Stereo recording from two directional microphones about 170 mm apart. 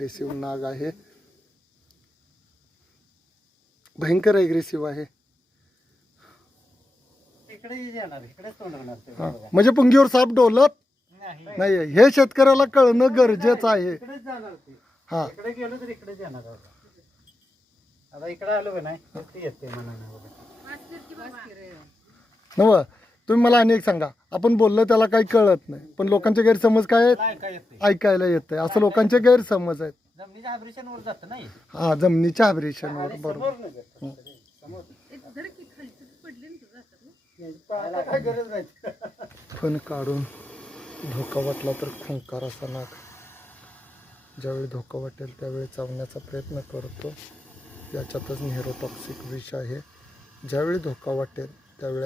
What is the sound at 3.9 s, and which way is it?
Speech, 5° left (ahead or behind).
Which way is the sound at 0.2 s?
Centre (ahead or behind).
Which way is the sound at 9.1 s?
5° left (ahead or behind).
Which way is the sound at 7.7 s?
20° left (ahead or behind).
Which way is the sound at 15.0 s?
Centre (ahead or behind).